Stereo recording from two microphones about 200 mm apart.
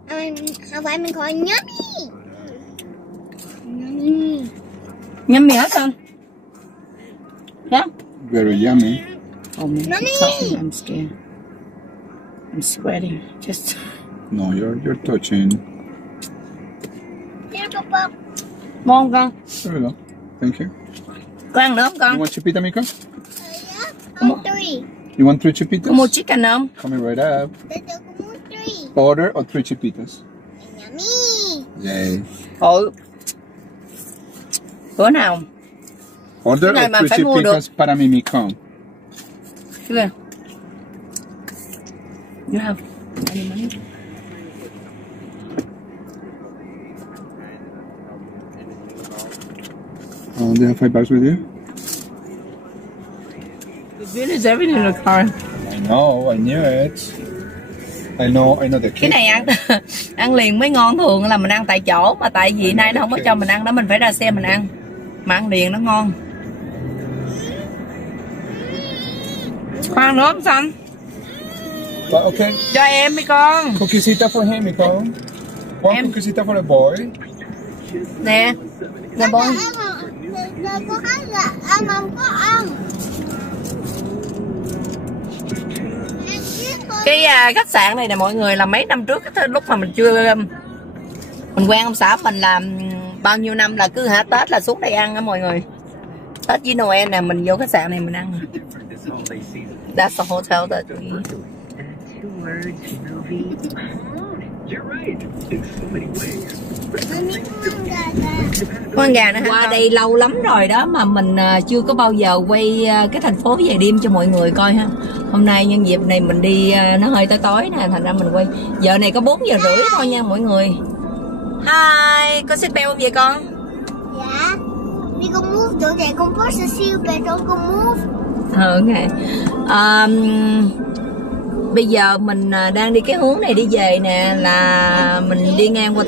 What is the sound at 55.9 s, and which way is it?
Speech, 35° right (ahead or behind).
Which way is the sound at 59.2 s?
5° left (ahead or behind).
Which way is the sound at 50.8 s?
20° right (ahead or behind).